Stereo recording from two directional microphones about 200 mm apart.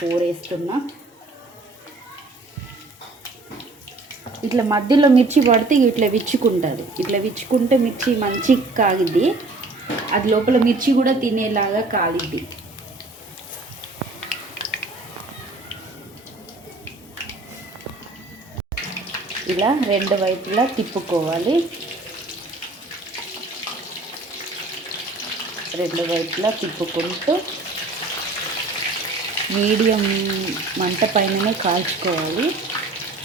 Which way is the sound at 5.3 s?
35° right (ahead or behind).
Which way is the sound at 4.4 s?
15° right (ahead or behind).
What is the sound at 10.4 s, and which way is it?
A woman's voice, 45° right (ahead or behind).